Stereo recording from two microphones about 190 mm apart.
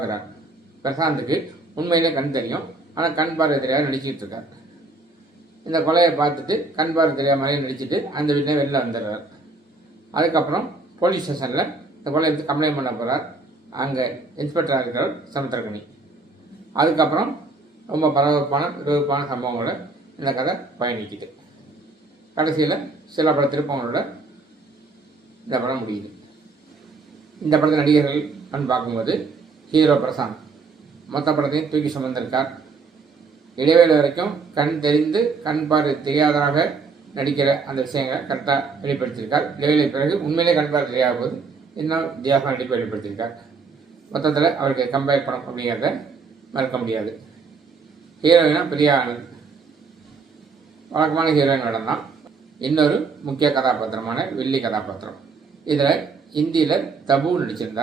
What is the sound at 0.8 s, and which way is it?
A man's voice, 20° right (ahead or behind).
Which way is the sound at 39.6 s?
20° right (ahead or behind).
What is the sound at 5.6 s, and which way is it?
A man's voice, 20° right (ahead or behind).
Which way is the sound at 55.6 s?
20° right (ahead or behind).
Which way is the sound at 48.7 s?
20° right (ahead or behind).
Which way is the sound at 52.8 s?
Centre (ahead or behind).